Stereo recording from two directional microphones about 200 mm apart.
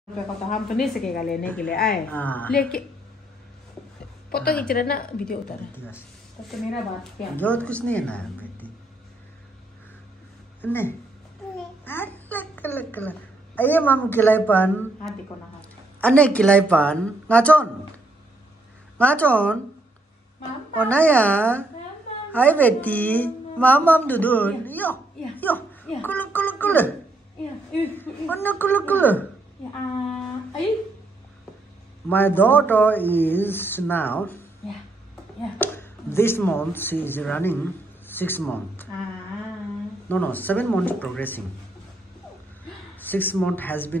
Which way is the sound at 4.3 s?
50° left (ahead or behind).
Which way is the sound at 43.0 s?
10° left (ahead or behind).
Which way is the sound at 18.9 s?
5° left (ahead or behind).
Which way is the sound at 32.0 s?
10° left (ahead or behind).